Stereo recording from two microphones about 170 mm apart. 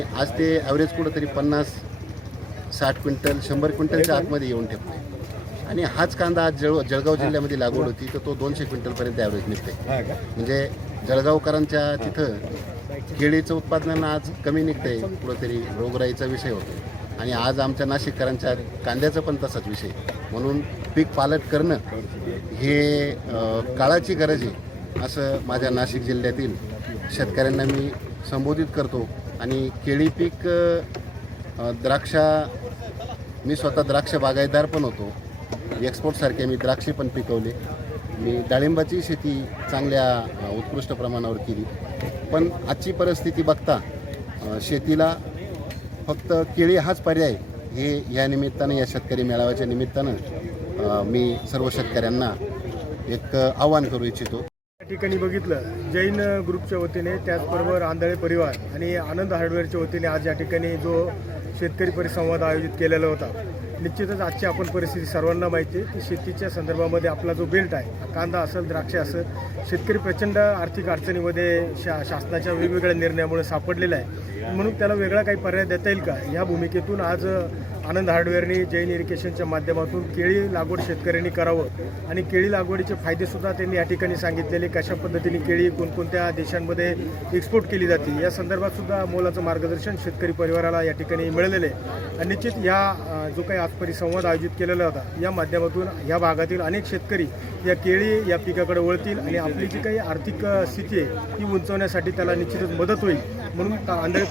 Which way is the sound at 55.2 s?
10° right (ahead or behind).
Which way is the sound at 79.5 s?
10° right (ahead or behind).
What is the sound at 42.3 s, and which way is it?
A man's voice, 25° right (ahead or behind).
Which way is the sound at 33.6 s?
25° right (ahead or behind).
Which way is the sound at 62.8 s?
15° right (ahead or behind).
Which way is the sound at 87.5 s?
15° right (ahead or behind).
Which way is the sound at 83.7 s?
15° right (ahead or behind).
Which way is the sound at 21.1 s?
25° right (ahead or behind).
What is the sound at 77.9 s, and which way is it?
Speech, 15° right (ahead or behind).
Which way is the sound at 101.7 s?
20° right (ahead or behind).